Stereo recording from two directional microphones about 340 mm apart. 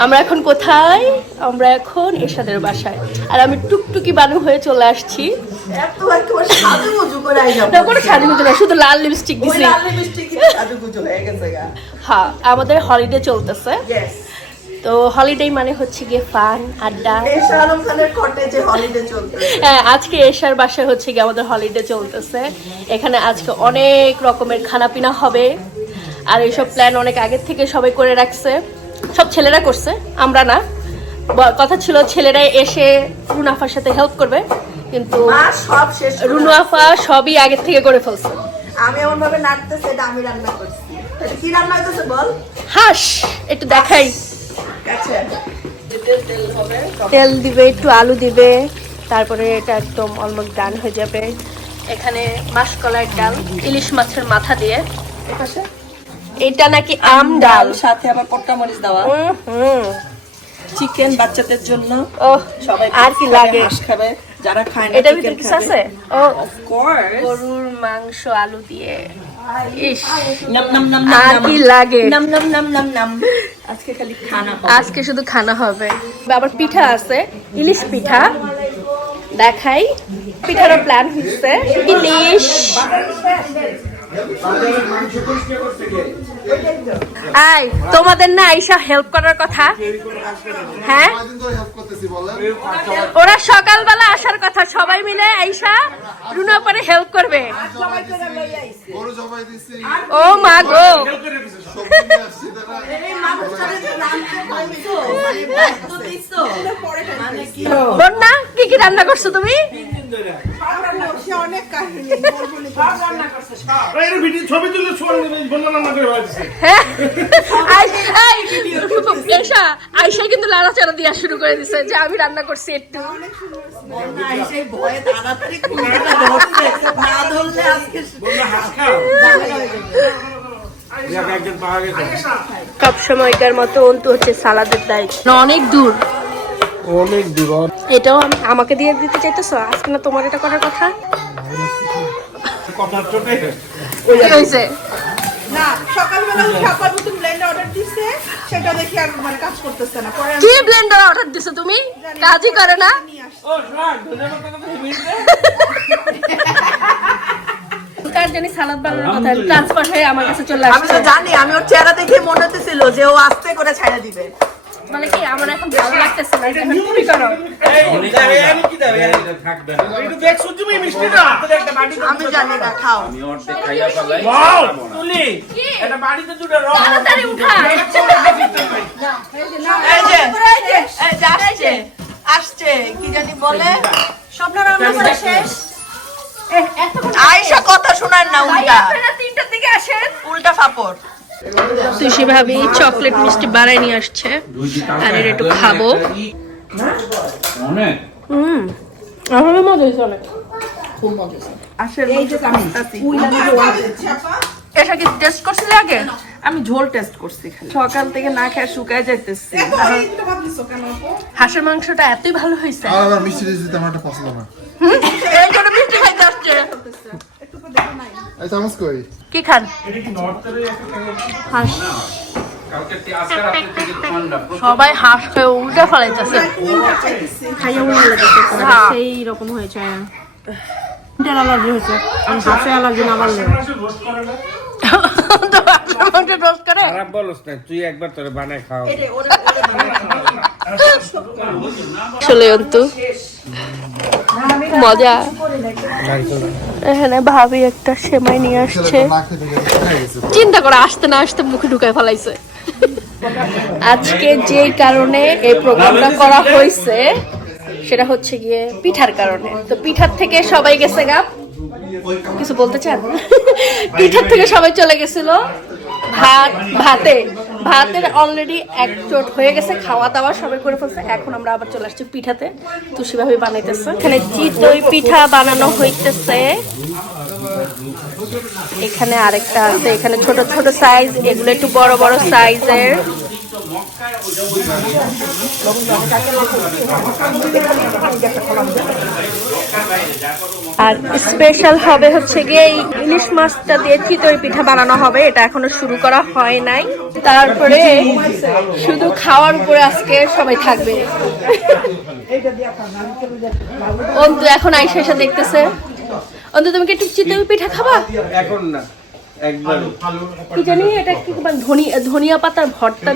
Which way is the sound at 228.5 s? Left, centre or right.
Centre.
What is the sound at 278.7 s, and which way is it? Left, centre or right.
Speech, centre.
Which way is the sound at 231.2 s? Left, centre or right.
Centre.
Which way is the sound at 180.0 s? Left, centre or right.
Centre.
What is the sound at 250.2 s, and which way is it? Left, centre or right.
Speech, centre.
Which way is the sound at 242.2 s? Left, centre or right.
Centre.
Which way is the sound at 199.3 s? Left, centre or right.
Centre.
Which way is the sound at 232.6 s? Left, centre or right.
Centre.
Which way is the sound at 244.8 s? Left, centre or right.
Centre.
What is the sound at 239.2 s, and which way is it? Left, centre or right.
Speech, centre.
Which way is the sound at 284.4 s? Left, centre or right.
Centre.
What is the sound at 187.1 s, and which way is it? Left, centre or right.
Speech, centre.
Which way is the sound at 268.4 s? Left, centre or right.
Centre.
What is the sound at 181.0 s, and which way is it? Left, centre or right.
Speech, centre.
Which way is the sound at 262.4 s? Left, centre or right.
Centre.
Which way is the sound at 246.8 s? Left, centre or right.
Centre.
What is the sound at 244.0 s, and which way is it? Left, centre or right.
Drawer open or close, right.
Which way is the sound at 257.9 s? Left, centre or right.
Centre.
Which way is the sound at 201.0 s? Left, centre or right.
Left.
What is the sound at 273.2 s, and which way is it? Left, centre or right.
Speech, centre.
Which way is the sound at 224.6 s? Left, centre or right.
Centre.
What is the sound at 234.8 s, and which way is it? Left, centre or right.
Speech, centre.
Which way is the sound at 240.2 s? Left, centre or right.
Centre.